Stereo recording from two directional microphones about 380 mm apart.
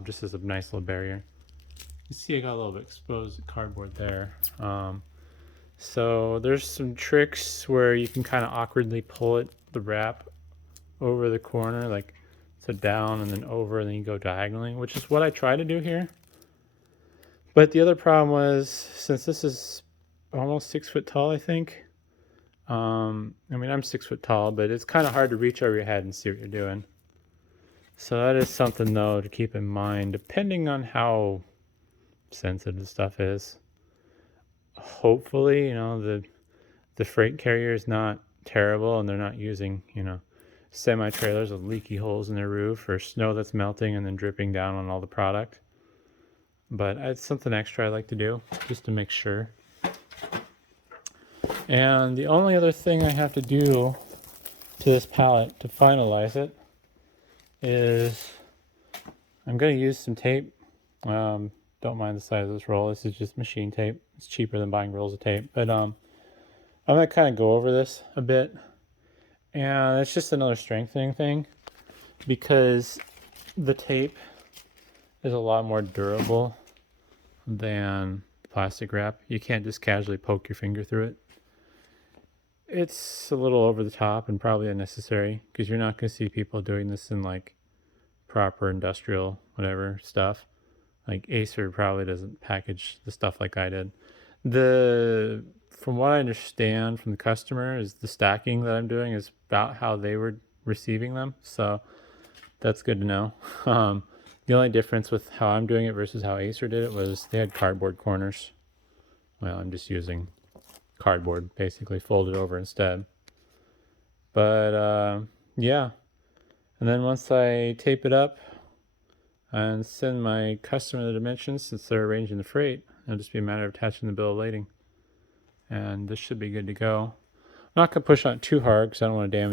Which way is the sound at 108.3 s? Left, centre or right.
Centre.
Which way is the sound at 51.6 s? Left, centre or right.
Centre.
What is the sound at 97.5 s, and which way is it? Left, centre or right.
Speech, right.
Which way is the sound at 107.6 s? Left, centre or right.
Right.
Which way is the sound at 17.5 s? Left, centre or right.
Centre.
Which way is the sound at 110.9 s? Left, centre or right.
Centre.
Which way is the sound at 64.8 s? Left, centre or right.
Centre.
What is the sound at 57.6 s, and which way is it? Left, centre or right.
Speech, centre.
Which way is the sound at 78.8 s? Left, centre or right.
Centre.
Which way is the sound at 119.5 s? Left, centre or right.
Centre.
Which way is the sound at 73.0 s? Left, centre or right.
Centre.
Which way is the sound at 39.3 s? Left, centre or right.
Right.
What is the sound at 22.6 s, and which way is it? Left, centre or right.
Speech, centre.